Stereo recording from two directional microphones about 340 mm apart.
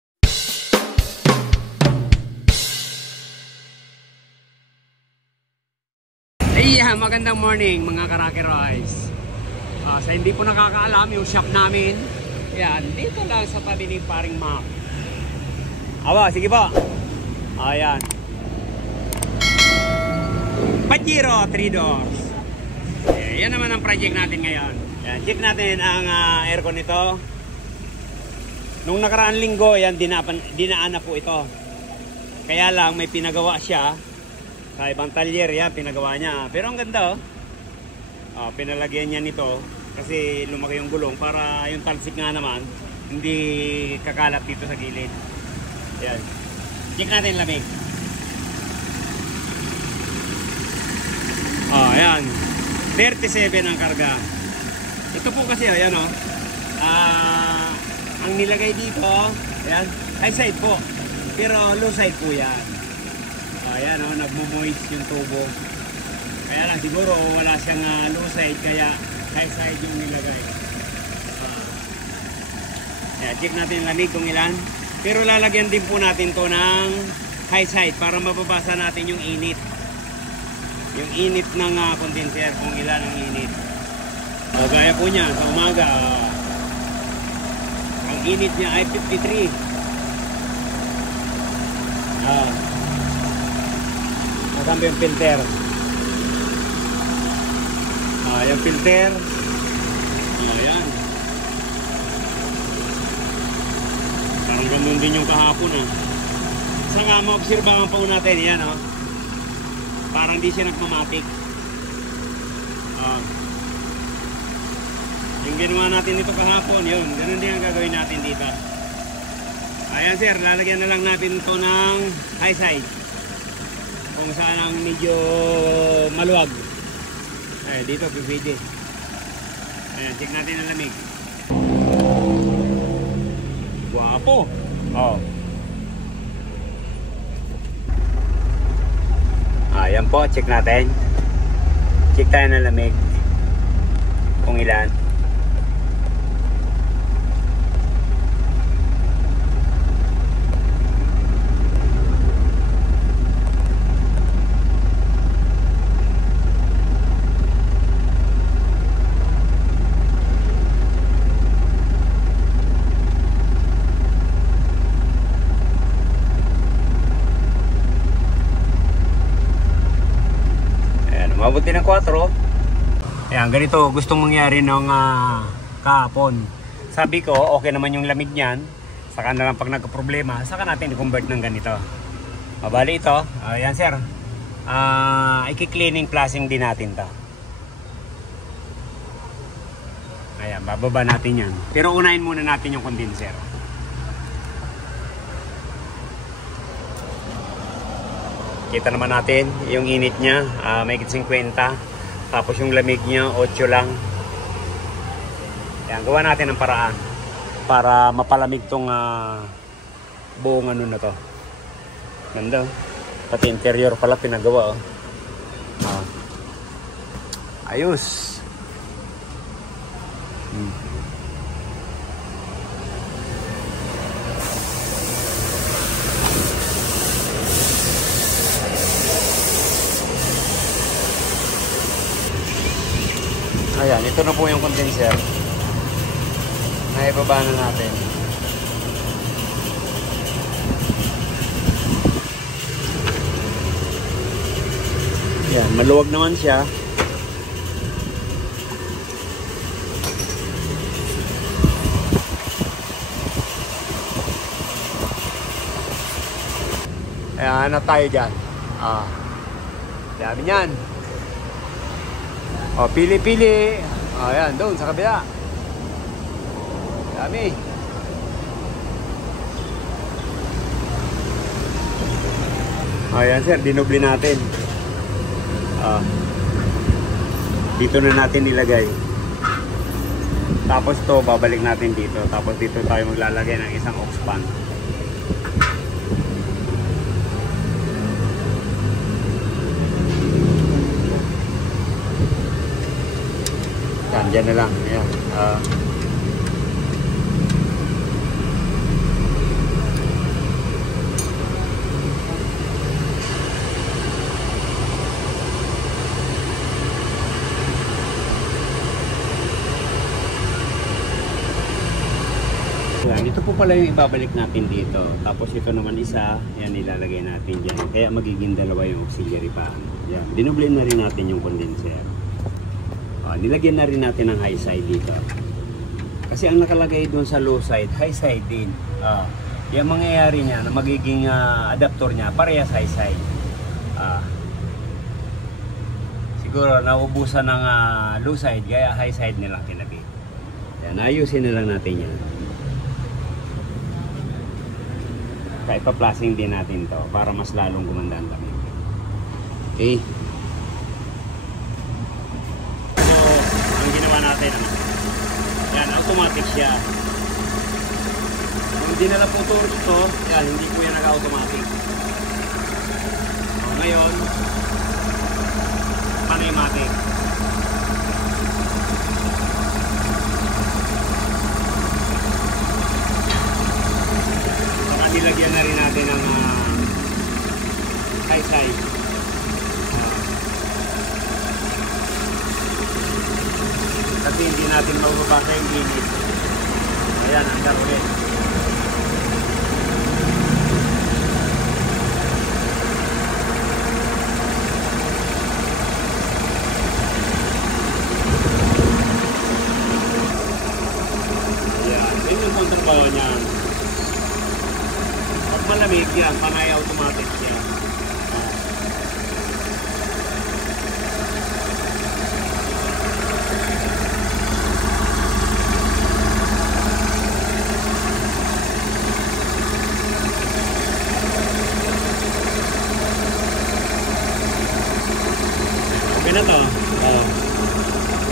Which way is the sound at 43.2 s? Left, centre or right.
Centre.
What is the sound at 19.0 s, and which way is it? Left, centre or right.
Vehicle, centre.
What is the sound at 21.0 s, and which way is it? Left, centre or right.
Speech, centre.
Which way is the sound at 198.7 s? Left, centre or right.
Centre.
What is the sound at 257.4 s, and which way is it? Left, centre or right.
Speech, centre.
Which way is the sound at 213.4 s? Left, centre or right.
Centre.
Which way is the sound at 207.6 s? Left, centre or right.
Centre.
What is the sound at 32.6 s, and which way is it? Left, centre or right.
Speech, centre.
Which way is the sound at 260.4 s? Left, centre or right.
Centre.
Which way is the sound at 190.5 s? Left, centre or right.
Centre.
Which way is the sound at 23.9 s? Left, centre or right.
Centre.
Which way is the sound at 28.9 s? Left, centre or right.
Centre.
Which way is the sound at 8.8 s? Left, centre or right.
Centre.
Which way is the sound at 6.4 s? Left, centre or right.
Centre.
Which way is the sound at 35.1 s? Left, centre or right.
Centre.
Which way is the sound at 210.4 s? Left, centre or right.
Right.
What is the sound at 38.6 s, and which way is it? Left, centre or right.
Speech, centre.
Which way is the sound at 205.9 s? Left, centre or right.
Centre.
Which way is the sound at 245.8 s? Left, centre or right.
Centre.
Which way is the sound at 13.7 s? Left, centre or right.
Centre.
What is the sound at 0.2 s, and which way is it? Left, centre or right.
Drum kit, centre.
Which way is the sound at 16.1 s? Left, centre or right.
Centre.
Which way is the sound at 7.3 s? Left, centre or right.
Centre.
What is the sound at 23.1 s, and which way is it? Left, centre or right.
Speech, centre.